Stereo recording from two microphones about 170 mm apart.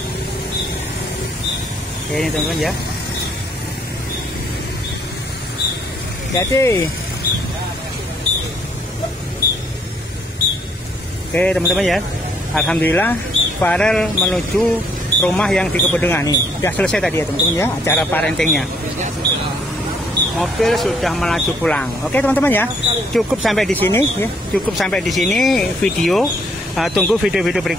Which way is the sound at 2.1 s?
Centre (ahead or behind).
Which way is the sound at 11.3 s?
5° left (ahead or behind).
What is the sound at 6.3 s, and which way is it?
Speech, 20° left (ahead or behind).